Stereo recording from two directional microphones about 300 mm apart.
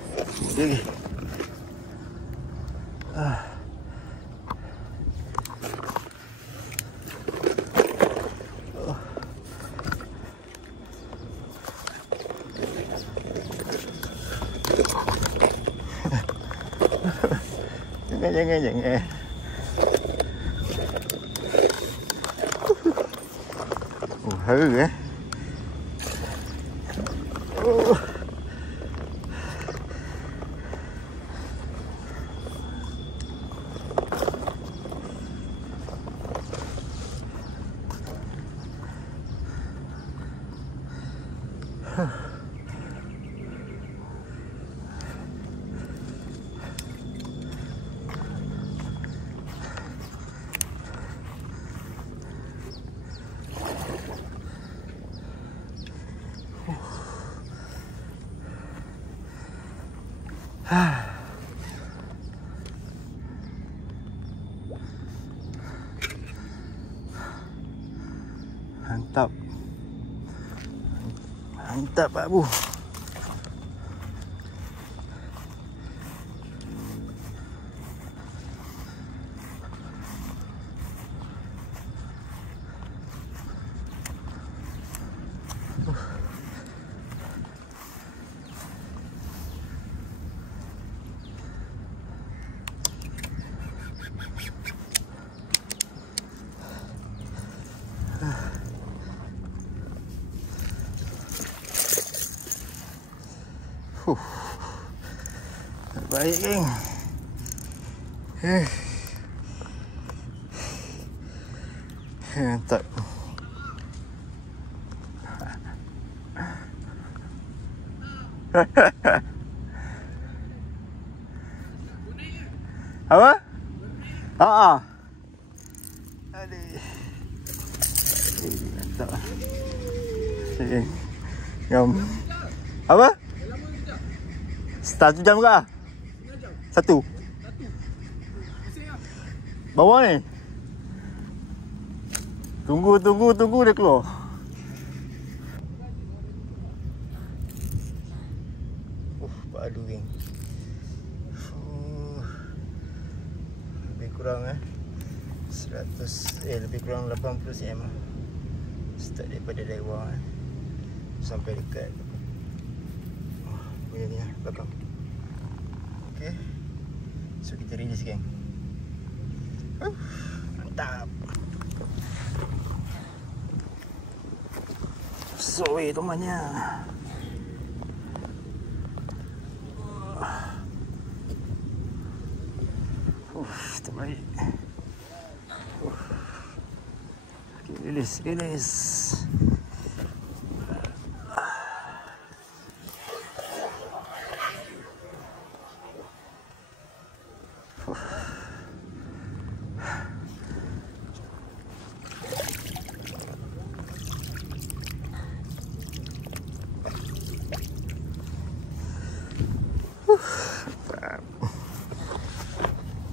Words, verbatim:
Ini. Ah. Oh. Jangan, jangan, jangan. Oh, hư eh. Oh. Mantap. Mantap Pak Bu. Huh. Baik geng. Eh. Mantap. Apa? Ah. Aduh. Mantap. Geng. Ngam. Apa? Satu jam ke? Satu. Satu. Bawah ni. Tunggu, tunggu, tunggu dia keluar. Uh, padu geng. Uh, lebih kurang eh. seratus eh lebih kurang lapan puluh sentimeter. Start daripada lewa eh. Sampai dekat. Oh, punya ni eh, belakang. Okay. So kita release geng. Uh, mantap. So weh temannya. Uh, terbaik. Uh. Okay, release, release.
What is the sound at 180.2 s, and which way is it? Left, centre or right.
Dog, centre.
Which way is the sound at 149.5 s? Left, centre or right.
Centre.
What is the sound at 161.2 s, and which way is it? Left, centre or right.
Speech, centre.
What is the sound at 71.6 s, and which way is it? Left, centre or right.
Speech, centre.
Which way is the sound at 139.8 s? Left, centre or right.
Centre.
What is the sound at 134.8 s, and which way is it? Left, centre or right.
Speech, centre.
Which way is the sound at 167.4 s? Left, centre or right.
Centre.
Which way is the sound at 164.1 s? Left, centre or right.
Centre.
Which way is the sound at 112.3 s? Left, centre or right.
Centre.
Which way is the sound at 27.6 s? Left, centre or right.
Centre.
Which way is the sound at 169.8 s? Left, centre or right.
Centre.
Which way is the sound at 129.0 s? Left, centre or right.
Centre.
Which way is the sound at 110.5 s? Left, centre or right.
Centre.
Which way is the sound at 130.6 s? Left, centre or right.
Centre.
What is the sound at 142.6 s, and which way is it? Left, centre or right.
Speech, centre.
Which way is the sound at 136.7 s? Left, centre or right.
Centre.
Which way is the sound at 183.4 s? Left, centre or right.
Centre.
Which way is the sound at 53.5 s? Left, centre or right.
Right.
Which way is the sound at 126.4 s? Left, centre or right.
Centre.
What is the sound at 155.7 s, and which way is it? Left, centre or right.
Speech, centre.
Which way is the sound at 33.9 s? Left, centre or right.
Centre.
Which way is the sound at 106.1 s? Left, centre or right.
Centre.